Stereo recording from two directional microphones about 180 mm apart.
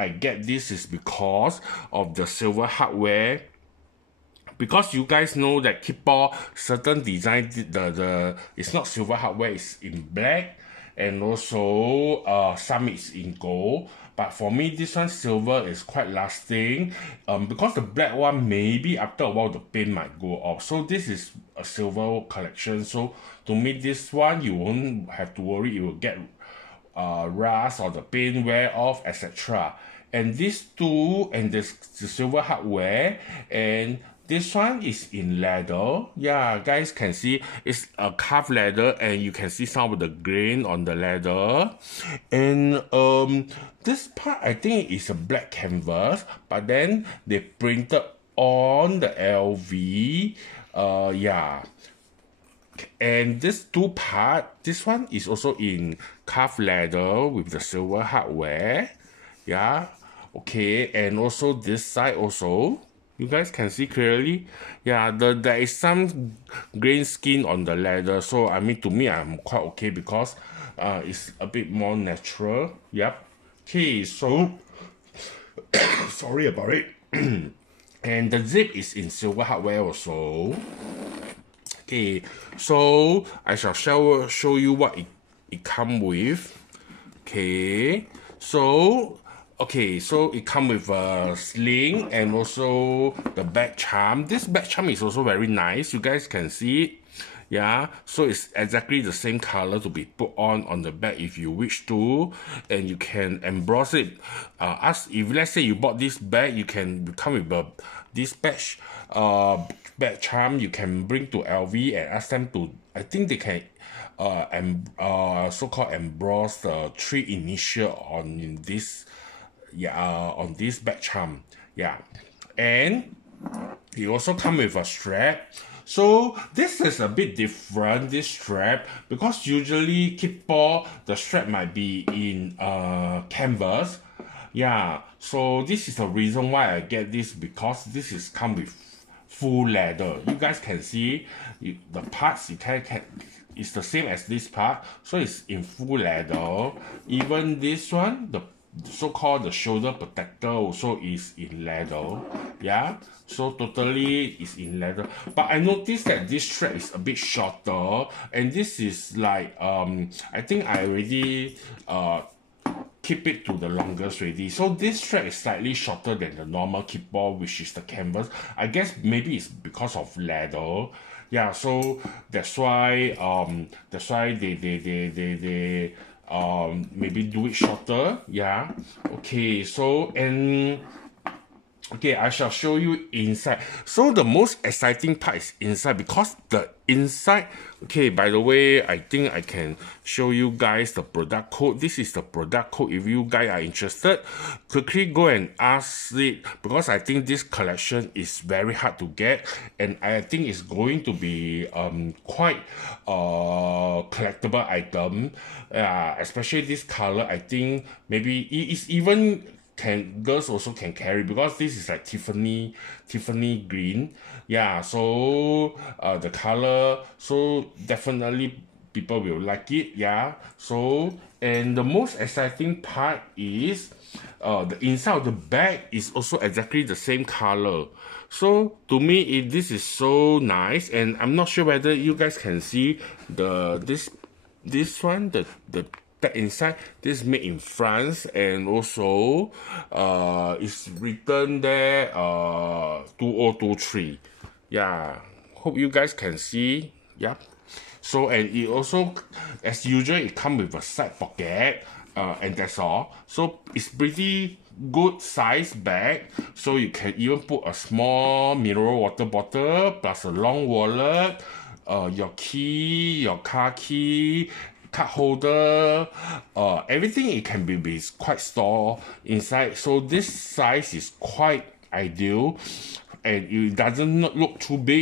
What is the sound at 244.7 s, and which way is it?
Speech, 30° left (ahead or behind).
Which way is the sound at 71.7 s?
60° left (ahead or behind).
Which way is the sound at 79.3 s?
60° left (ahead or behind).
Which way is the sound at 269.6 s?
45° left (ahead or behind).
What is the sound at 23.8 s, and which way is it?
Speech, 45° left (ahead or behind).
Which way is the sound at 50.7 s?
50° left (ahead or behind).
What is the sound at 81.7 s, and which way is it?
Speech, 80° left.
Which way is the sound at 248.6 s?
40° left (ahead or behind).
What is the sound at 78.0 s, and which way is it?
Speech, 45° left (ahead or behind).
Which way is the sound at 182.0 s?
35° left (ahead or behind).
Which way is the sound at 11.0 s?
40° left (ahead or behind).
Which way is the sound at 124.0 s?
70° left (ahead or behind).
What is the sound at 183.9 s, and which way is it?
Speech, 75° left (ahead or behind).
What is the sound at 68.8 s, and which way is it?
Speech, 80° left.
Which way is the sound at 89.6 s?
60° left (ahead or behind).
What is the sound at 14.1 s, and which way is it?
Speech, 35° left (ahead or behind).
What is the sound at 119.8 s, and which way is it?
Speech, 75° left (ahead or behind).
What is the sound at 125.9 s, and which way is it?
Speech, 40° left (ahead or behind).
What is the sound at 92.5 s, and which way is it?
Speech, 45° left (ahead or behind).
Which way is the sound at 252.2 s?
35° left (ahead or behind).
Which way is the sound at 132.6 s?
40° left (ahead or behind).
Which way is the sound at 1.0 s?
70° left (ahead or behind).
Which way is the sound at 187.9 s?
60° left (ahead or behind).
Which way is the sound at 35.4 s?
40° left (ahead or behind).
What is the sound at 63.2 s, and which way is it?
Speech, 50° left (ahead or behind).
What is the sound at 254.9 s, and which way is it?
Speech, 35° left (ahead or behind).